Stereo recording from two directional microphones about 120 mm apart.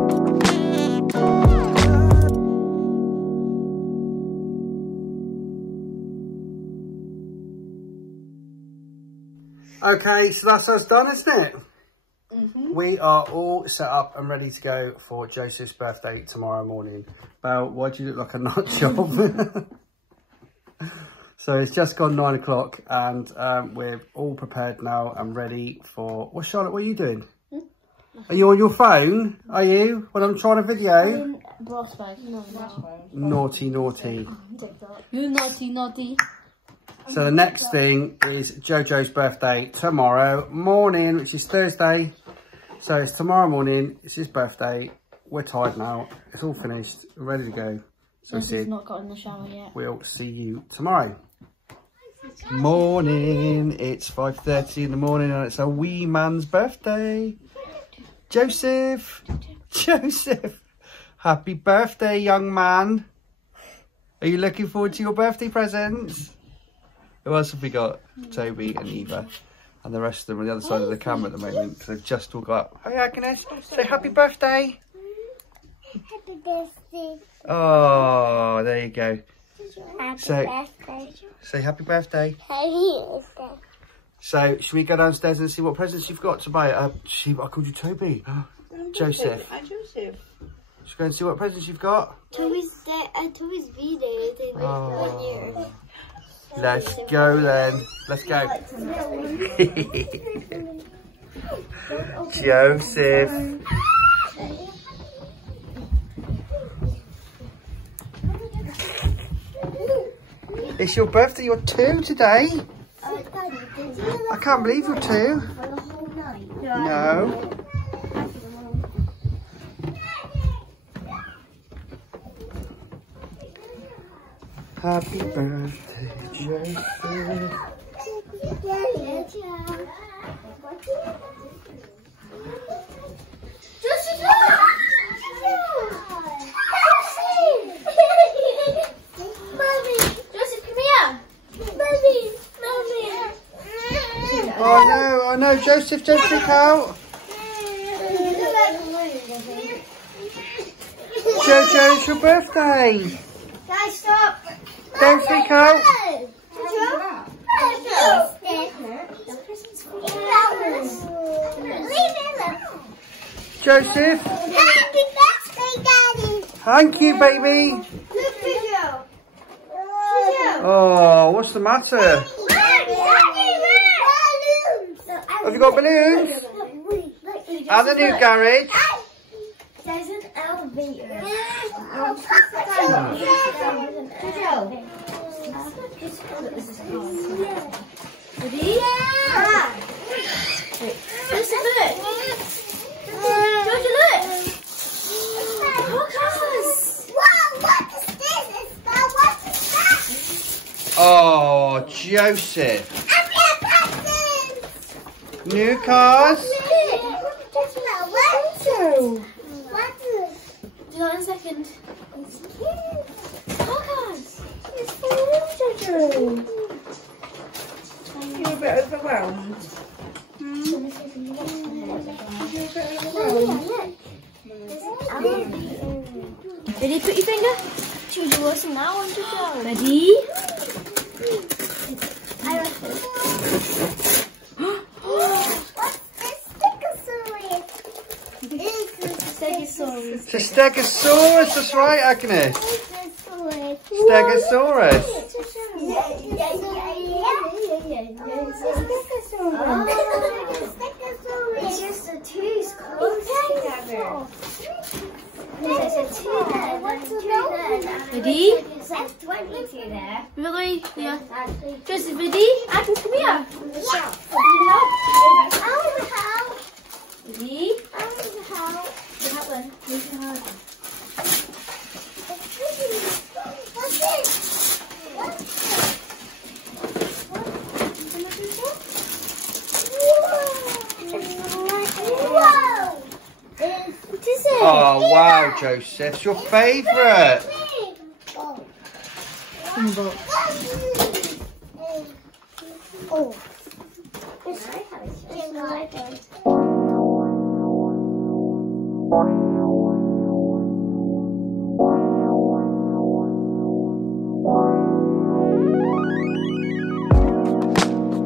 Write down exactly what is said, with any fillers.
Okay, so that's us done, isn't it? Mm-hmm. We are all set up and ready to go for Joseph's birthday tomorrow morning. Belle, why do you look like a nut job? So it's just gone nine o'clock and um, we're all prepared now and ready for... Well, Charlotte, what are you doing? Mm-hmm. Are you on your phone? Are you? When I'm trying a video? Brass phone. No, no. Naughty, naughty. You naughty, naughty. So the next thing is Jojo's birthday tomorrow morning, which is Thursday. So it's tomorrow morning. It's his birthday. We're tired now. It's all finished. We're ready to go. So yes, he's not got in the shower yet. We'll see you tomorrow. Morning. It's five thirty in the morning and it's a wee man's birthday. Joseph. Joseph. Happy birthday, young man. Are you looking forward to your birthday presents? Who else have we got? Toby and Eva. And the rest of them on the other side of the camera at the moment because they've just all got up. Hi Agnes, say happy birthday. Happy birthday. Oh, there you go. Happy so, birthday. Say happy birthday. Happy birthday. So, should we go downstairs and see what presents you've got to buy? Uh, she, I called you Toby. Joseph. Hi Joseph. Should we go and see what presents you've got? Toby's, uh, Toby's V-Day oh. one year. Let's go then. Let's go. Joseph. It's your birthday. You're two today. I can't believe you're two. No. Happy birthday, Joseph. Oh no, oh no, Joseph, don't freak out. Jojo, it's your birthday. Guys, stop. Don't freak out. Joseph. Happy birthday, Daddy. Thank you, baby. Good video. Oh, what's the matter? Have you got balloons? At the new garage? There's an elevator. Ready? Yeah. Let's look. Georgia, look. Look at us. Wow, what is this? What is that? Oh, Joseph. New cars. Do that in a second. Cars. It's so Jojo. You're a bit overwhelmed. Hmm? You're a bit overwhelmed. Ready? Put your finger. Choose your words from now on, Jojo. Ready? I reckon. Stegosaurus. It's a Stegosaurus, that's right, Agnes. Stegosaurus. It's just the two's close together. There's a two there, there's two there. Ready? There's twenty-two there. Really? Yeah. Joseph, ready? Agnes, come here. Yeah. Ready? What happened? What's this? What? Whoa! What is it? Oh, wow, Joseph. It's your favourite. Oh.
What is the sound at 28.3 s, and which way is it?
Speech, 20° right (ahead or behind).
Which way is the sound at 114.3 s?
25° left (ahead or behind).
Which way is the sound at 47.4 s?
30° right (ahead or behind).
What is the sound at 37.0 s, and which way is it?
Speech, 20° right (ahead or behind).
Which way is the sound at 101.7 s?
20° left (ahead or behind).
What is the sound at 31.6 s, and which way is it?
Speech, 45° right (ahead or behind).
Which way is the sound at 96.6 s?
15° right (ahead or behind).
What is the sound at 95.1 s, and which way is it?
A child's voice, 45° right (ahead or behind).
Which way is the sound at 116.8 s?
35° left (ahead or behind).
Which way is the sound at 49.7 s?
25° right (ahead or behind).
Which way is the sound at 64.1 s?
5° right (ahead or behind).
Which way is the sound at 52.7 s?
10° right (ahead or behind).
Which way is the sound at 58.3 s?
5° right (ahead or behind).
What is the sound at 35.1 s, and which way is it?
Speech, 45° right (ahead or behind).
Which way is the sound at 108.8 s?
20° left (ahead or behind).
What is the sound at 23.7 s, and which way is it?
Speech, 25° right (ahead or behind).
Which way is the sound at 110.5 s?
25° left (ahead or behind).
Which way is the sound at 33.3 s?
20° right (ahead or behind).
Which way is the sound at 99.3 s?
15° left (ahead or behind).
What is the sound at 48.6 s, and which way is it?
Speech, 50° right (ahead or behind).